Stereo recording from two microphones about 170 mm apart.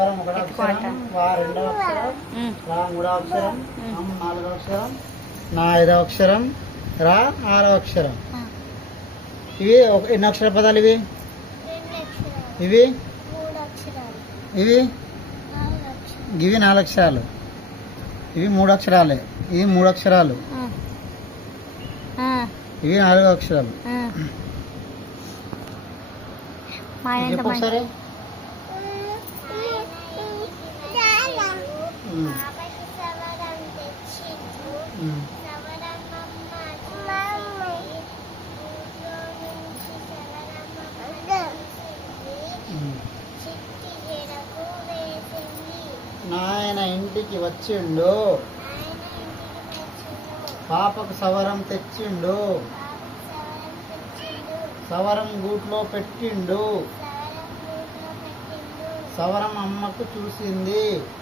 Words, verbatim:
రెండవ అక్షరం, రా మూడవ అక్షరం, నాలుగవ అక్షరం, నా ఐదవ అక్షరం, రా ఆరవ అక్షరం. ఇవి ఎన్ని అక్షర పదాలు? ఇవి ఇవి ఇవి ఇవి నాలుగు అక్షరాలు, ఇవి మూడు అక్షరాలే, ఇవి మూడు అక్షరాలు, ఇవి నాలుగు అక్షరాలు. ఒకసారి నాయన ఇంటికి వచ్చిండు, పాపకు సవరం తెచ్చిండు, సవరం గూట్లో పెట్టిండు, సవరం అమ్మకు చూసింది.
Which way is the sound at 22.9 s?
90° left.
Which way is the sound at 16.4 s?
90° left.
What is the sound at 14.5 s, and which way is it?
Speech, 75° left (ahead or behind).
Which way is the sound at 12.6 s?
70° left (ahead or behind).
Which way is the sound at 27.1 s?
15° left (ahead or behind).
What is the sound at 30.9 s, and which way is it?
Children playing, 30° right (ahead or behind).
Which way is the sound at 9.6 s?
60° left (ahead or behind).